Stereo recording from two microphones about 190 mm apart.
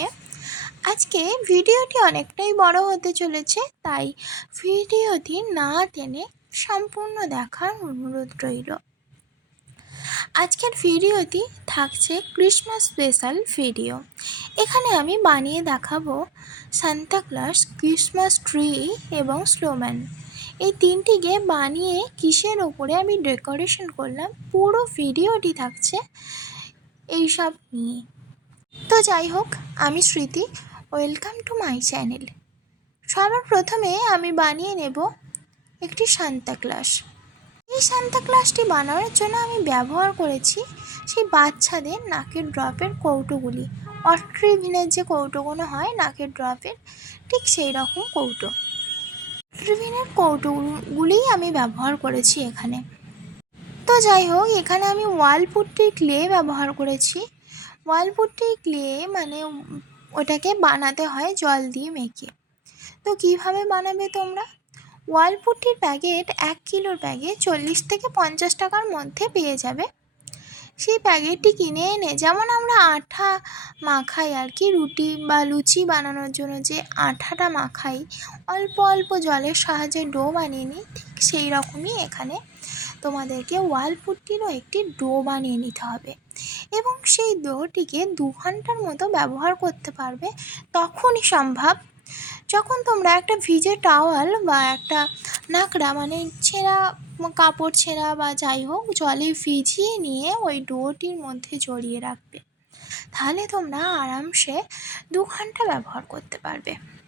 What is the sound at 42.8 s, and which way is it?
A woman's voice, 15° right (ahead or behind).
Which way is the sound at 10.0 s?
20° right (ahead or behind).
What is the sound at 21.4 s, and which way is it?
A woman's voice, 20° right (ahead or behind).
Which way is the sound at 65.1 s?
15° right (ahead or behind).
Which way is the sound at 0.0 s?
20° right (ahead or behind).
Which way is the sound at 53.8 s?
15° right (ahead or behind).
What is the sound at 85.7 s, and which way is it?
A woman's voice, 15° right (ahead or behind).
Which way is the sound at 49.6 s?
15° right (ahead or behind).